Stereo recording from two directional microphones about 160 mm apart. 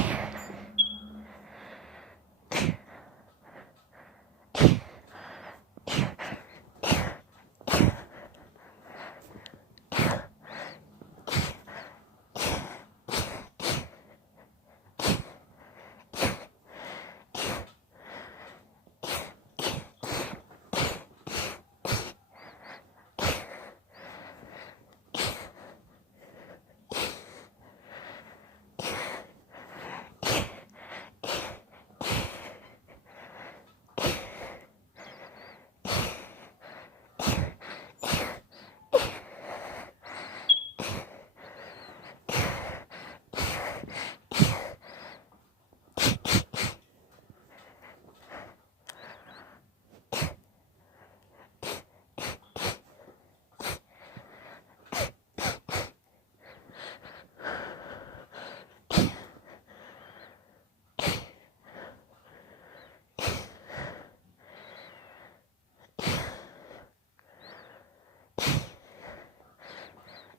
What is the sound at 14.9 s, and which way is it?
Sneeze, 15° left (ahead or behind).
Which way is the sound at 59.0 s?
20° left (ahead or behind).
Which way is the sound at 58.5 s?
40° left (ahead or behind).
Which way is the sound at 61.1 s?
25° left (ahead or behind).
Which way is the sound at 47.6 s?
20° left (ahead or behind).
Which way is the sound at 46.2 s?
40° left (ahead or behind).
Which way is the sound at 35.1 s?
20° left (ahead or behind).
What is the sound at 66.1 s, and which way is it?
Gasp, 20° left (ahead or behind).